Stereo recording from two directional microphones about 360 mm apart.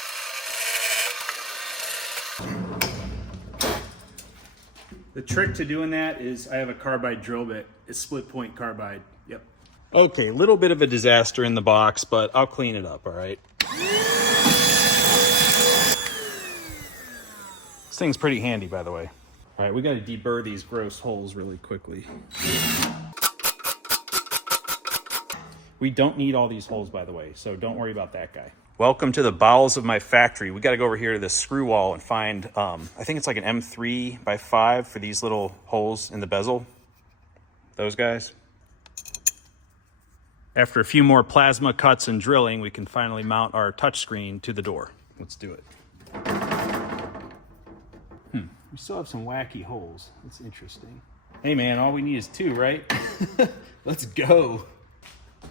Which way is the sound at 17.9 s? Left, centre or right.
Centre.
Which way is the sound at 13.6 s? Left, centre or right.
Right.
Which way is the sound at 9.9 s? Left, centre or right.
Centre.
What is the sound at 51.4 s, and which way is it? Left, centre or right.
Speech, left.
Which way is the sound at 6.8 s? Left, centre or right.
Centre.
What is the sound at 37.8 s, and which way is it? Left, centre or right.
Speech, centre.